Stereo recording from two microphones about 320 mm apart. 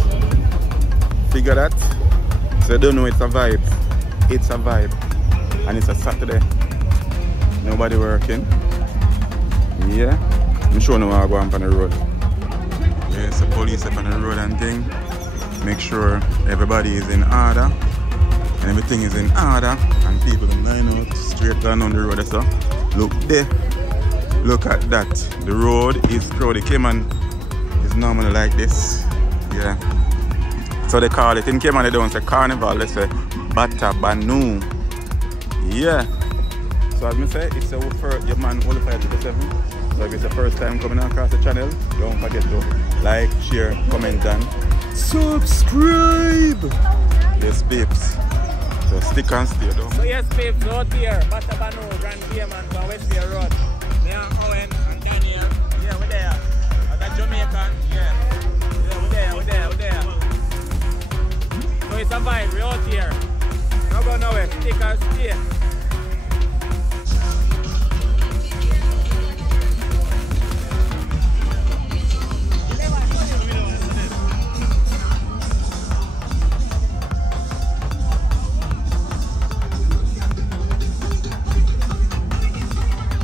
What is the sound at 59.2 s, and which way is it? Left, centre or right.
Music, centre.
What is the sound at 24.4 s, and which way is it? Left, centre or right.
Speech, centre.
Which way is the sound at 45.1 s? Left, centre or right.
Centre.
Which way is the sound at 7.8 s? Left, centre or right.
Centre.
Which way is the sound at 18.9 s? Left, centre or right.
Centre.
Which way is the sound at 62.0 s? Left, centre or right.
Centre.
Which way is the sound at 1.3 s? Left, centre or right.
Centre.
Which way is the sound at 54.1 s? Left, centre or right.
Right.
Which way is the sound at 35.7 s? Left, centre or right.
Centre.